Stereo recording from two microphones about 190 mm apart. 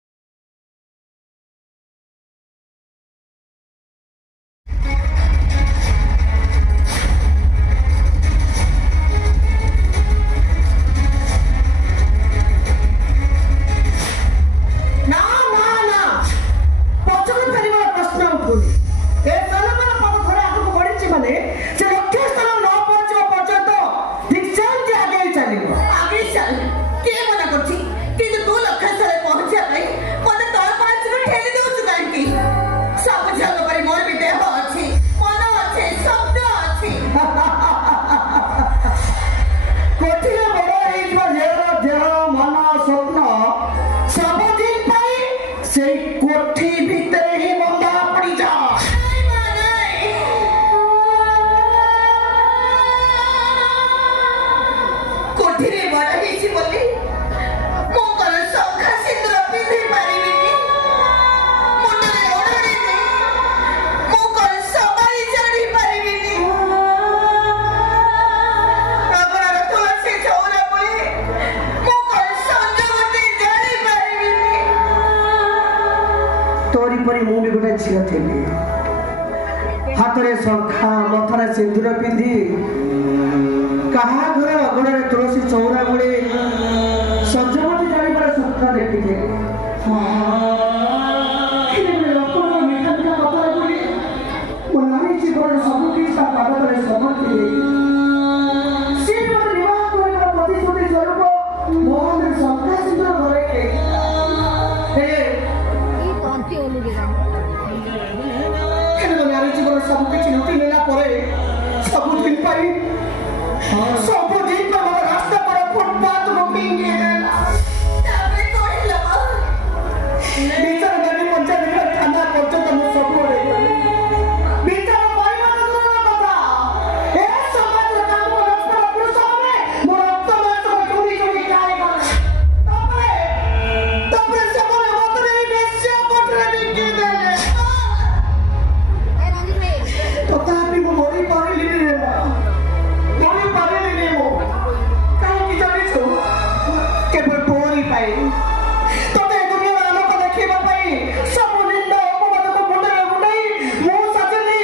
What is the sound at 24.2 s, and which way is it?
Music, 65° right (ahead or behind).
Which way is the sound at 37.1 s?
60° right (ahead or behind).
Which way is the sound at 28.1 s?
65° right (ahead or behind).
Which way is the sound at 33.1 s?
65° right (ahead or behind).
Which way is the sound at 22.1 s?
65° right (ahead or behind).